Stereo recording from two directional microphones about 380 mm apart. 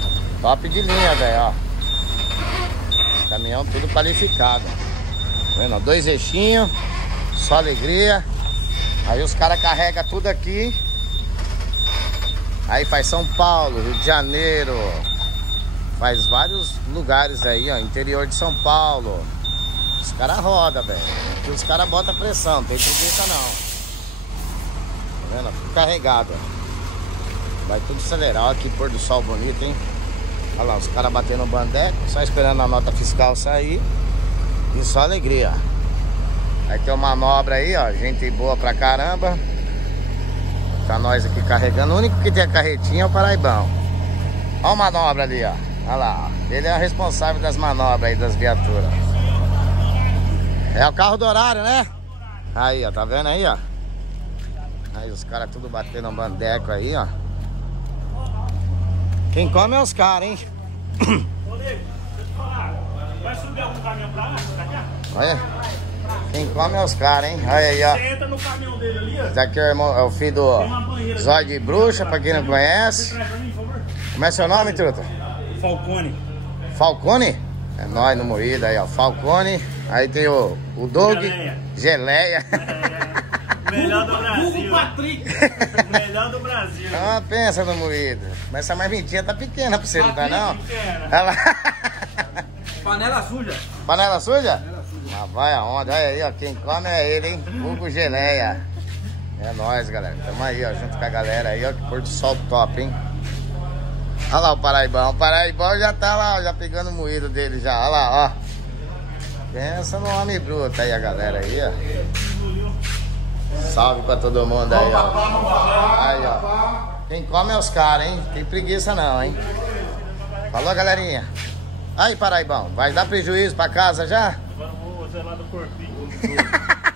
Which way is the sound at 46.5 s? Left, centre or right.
Centre.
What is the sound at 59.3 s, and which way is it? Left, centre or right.
Speech, centre.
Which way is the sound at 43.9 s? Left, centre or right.
Right.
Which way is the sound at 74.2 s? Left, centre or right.
Centre.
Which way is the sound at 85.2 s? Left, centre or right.
Centre.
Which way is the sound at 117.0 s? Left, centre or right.
Centre.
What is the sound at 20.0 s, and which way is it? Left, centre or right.
Speech, centre.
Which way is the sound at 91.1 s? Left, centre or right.
Centre.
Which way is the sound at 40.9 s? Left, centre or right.
Centre.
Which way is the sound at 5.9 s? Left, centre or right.
Centre.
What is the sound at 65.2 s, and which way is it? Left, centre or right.
Speech, centre.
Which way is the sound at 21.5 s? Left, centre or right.
Centre.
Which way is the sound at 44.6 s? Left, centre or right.
Centre.